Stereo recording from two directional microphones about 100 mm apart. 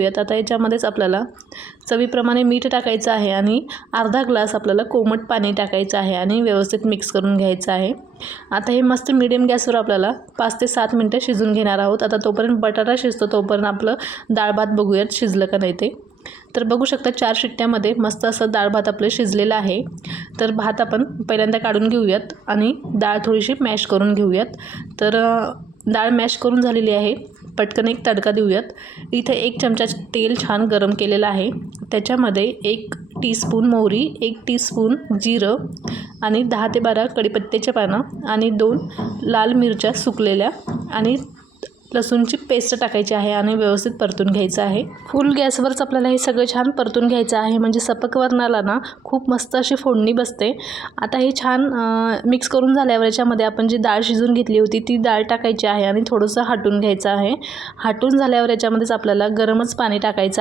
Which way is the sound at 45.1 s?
Centre (ahead or behind).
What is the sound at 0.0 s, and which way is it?
A woman's voice, 20° right (ahead or behind).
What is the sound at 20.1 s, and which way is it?
A woman's voice, 20° right (ahead or behind).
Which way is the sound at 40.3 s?
25° right (ahead or behind).